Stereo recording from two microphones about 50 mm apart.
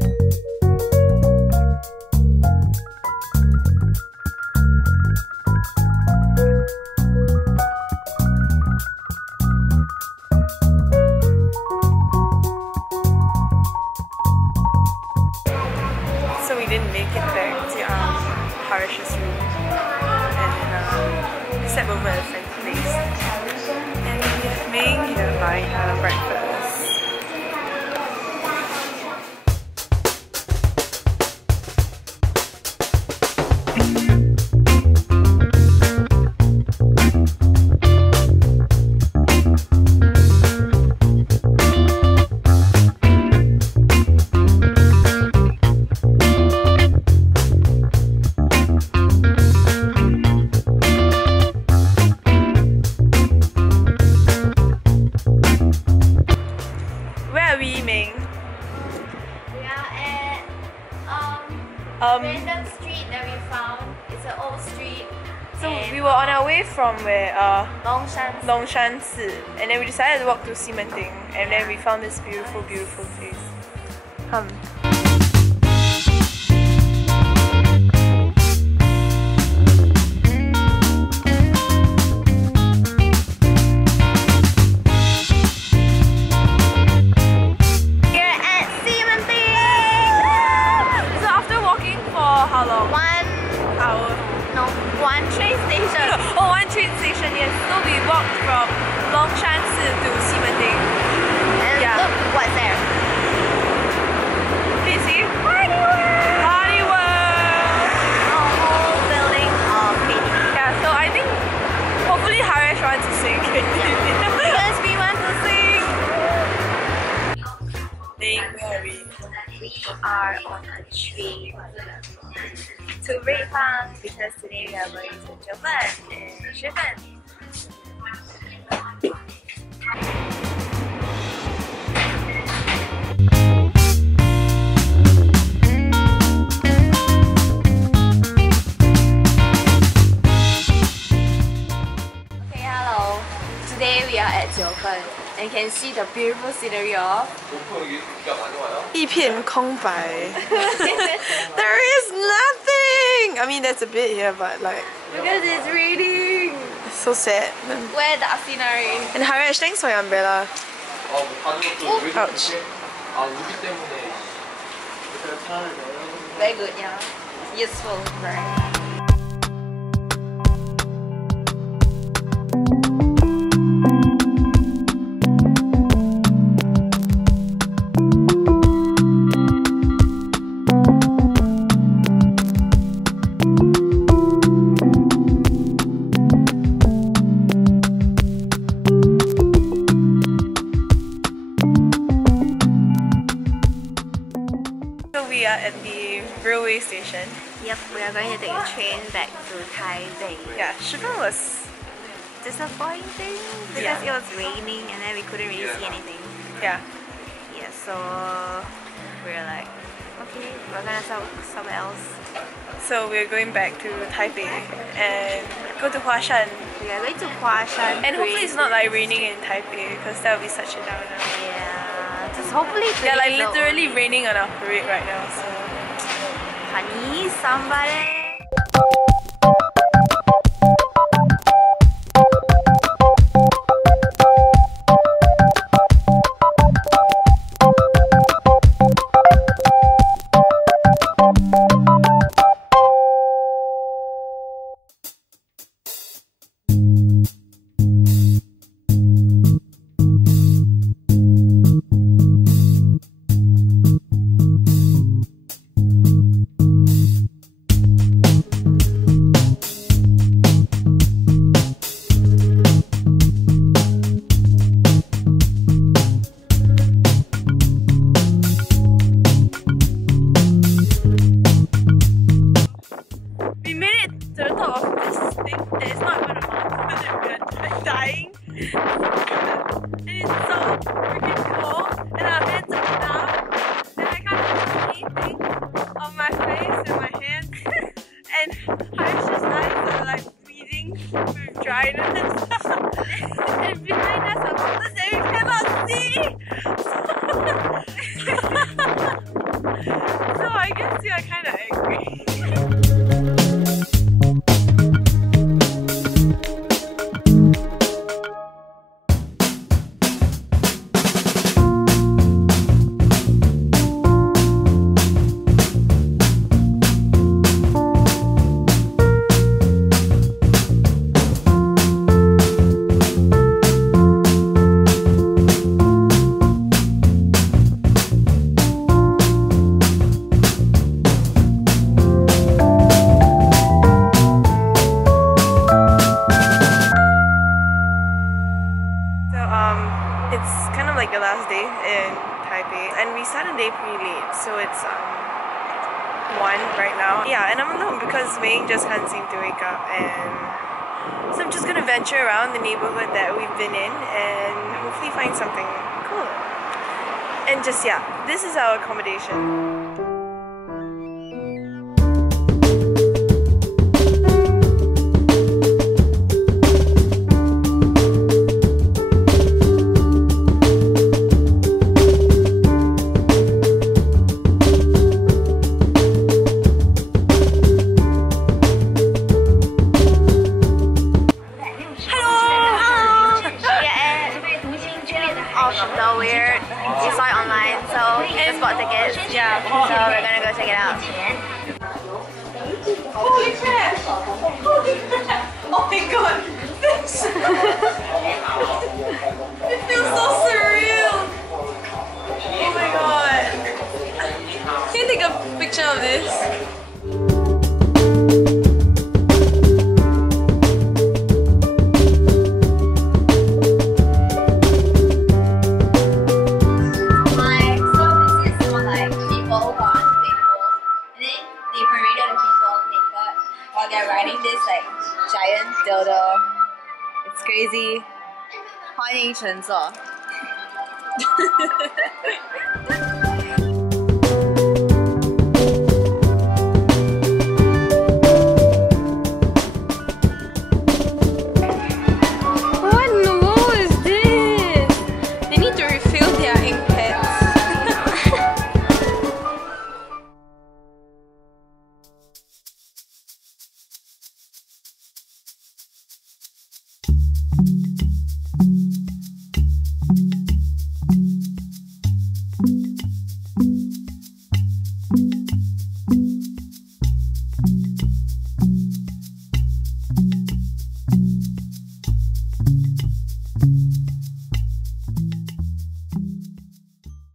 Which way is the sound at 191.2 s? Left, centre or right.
Centre.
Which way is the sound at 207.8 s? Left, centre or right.
Centre.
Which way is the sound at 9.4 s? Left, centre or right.
Centre.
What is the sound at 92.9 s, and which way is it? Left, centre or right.
Music, centre.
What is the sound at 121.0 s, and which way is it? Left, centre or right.
Speech, left.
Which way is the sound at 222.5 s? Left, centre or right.
Centre.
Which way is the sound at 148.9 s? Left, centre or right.
Centre.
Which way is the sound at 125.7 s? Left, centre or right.
Centre.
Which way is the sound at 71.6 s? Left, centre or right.
Centre.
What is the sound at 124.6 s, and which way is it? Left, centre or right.
Speech, centre.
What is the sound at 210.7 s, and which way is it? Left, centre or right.
Speech, centre.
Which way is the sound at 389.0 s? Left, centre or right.
Centre.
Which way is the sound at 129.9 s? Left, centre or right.
Centre.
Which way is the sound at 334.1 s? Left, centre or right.
Centre.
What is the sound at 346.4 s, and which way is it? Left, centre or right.
Speech, centre.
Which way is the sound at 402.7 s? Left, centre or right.
Centre.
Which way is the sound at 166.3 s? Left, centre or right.
Centre.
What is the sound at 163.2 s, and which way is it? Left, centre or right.
Speech, right.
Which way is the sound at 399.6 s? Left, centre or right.
Centre.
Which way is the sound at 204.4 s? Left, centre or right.
Centre.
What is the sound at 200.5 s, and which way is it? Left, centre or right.
Speech, centre.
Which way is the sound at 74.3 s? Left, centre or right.
Centre.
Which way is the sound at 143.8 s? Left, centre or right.
Centre.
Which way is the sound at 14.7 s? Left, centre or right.
Centre.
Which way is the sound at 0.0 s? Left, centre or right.
Centre.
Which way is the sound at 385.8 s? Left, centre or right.
Centre.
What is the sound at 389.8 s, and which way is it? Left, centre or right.
Speech, centre.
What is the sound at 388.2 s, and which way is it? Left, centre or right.
A woman's voice, centre.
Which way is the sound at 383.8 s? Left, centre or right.
Centre.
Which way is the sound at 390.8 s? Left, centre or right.
Centre.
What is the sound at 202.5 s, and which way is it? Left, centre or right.
Speech, centre.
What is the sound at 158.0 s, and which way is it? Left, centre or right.
Speech, centre.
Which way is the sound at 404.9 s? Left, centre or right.
Centre.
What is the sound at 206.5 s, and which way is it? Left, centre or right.
Speech, centre.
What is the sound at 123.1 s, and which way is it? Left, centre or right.
A child's voice, centre.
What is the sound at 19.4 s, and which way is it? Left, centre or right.
Music, centre.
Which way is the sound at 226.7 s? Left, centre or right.
Centre.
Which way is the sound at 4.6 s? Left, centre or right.
Centre.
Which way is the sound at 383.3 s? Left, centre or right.
Centre.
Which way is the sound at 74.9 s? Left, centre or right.
Centre.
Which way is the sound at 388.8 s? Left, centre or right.
Centre.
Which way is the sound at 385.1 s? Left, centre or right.
Centre.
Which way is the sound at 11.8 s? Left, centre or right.
Centre.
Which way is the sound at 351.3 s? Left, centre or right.
Centre.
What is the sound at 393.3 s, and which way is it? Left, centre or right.
A woman's voice, centre.